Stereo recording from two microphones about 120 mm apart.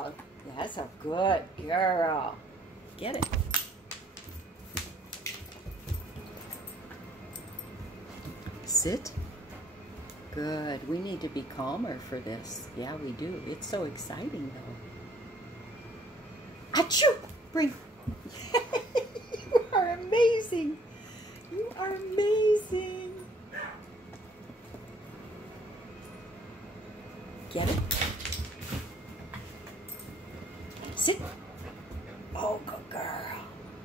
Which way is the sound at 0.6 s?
40° left (ahead or behind).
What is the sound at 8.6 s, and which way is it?
Music, 30° left (ahead or behind).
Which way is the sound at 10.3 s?
35° left (ahead or behind).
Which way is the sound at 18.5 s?
35° left (ahead or behind).